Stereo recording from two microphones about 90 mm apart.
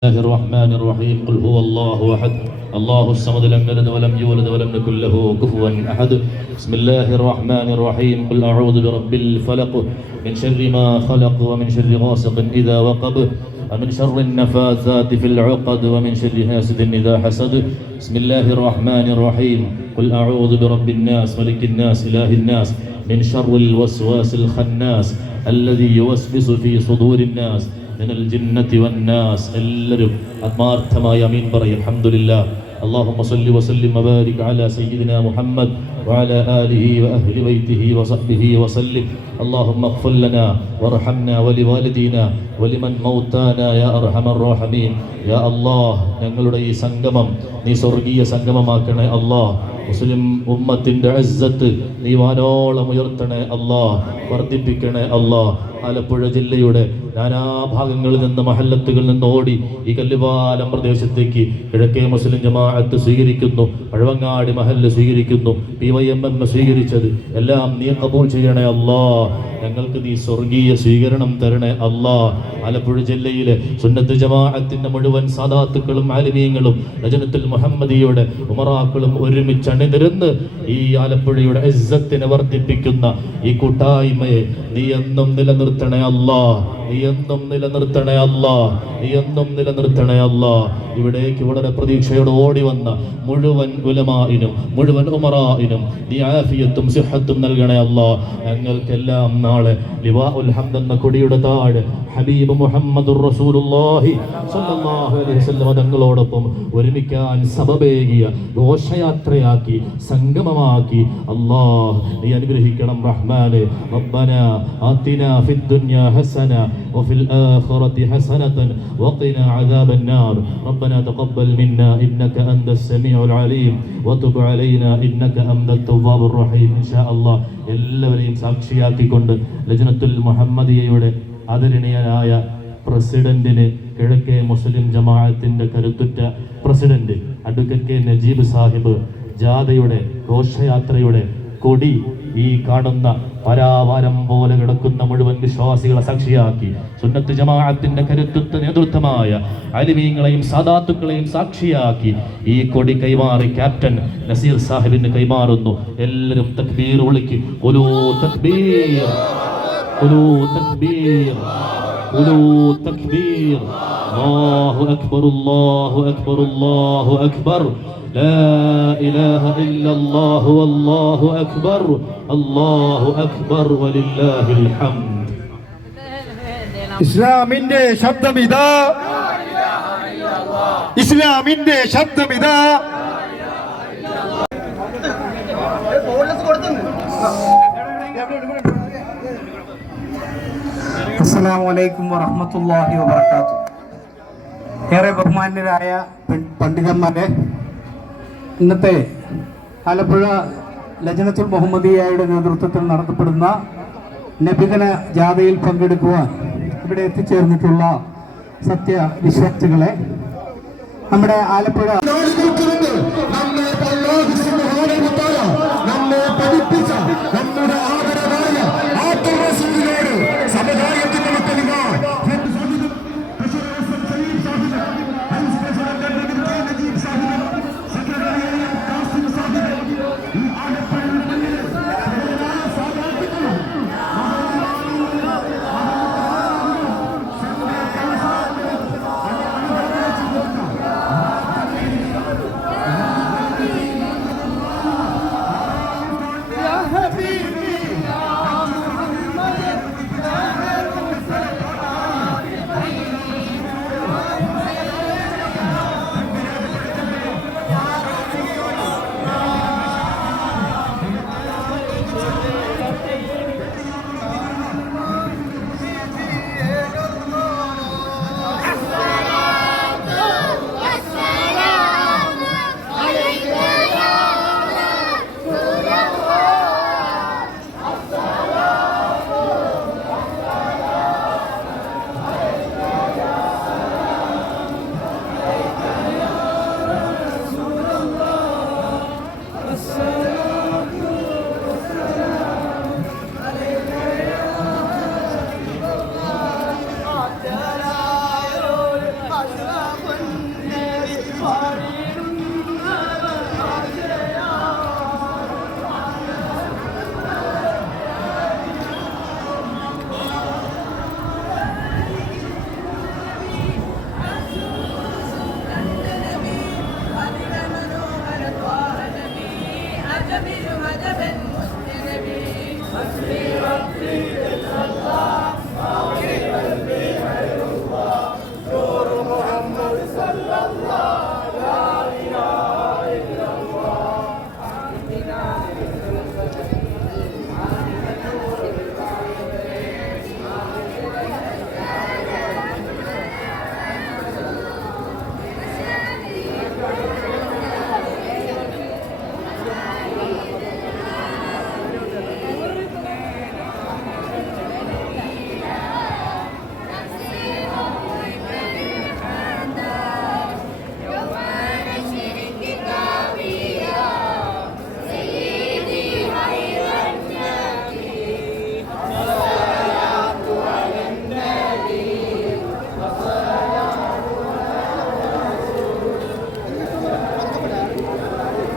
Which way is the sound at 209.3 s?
5° right (ahead or behind).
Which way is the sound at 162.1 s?
60° left (ahead or behind).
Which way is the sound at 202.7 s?
15° right (ahead or behind).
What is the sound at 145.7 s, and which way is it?
A man's voice, 20° right (ahead or behind).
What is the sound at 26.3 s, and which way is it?
A man's voice, 30° right (ahead or behind).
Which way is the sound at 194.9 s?
15° right (ahead or behind).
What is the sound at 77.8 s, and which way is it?
A man's voice, 5° left (ahead or behind).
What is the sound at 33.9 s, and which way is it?
A man's voice, 15° right (ahead or behind).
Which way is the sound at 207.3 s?
15° right (ahead or behind).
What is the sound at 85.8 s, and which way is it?
A man's voice, 5° right (ahead or behind).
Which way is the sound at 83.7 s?
10° right (ahead or behind).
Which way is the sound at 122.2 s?
30° right (ahead or behind).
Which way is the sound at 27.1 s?
20° right (ahead or behind).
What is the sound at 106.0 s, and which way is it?
A man's voice, 15° left (ahead or behind).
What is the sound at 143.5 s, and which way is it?
Speech, 25° right (ahead or behind).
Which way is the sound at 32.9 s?
Centre (ahead or behind).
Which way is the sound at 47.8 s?
35° right (ahead or behind).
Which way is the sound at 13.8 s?
30° right (ahead or behind).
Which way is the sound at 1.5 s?
5° right (ahead or behind).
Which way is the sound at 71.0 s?
5° right (ahead or behind).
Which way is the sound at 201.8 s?
30° right (ahead or behind).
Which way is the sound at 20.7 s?
25° right (ahead or behind).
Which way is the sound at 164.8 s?
10° left (ahead or behind).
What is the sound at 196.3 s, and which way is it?
A man's voice, 10° right (ahead or behind).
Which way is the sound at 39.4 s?
30° right (ahead or behind).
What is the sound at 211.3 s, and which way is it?
A man's voice, 5° right (ahead or behind).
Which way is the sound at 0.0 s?
40° right (ahead or behind).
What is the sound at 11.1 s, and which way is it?
A man's voice, 40° right (ahead or behind).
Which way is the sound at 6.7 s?
40° right (ahead or behind).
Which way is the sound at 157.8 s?
90° left.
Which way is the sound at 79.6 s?
Centre (ahead or behind).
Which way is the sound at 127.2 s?
30° right (ahead or behind).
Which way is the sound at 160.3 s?
80° left.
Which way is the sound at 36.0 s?
35° right (ahead or behind).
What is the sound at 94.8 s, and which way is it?
A man's voice, centre (ahead or behind).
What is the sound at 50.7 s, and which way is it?
A man's voice, 35° right (ahead or behind).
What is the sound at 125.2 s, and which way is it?
A man's voice, 35° right (ahead or behind).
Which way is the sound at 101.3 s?
45° right (ahead or behind).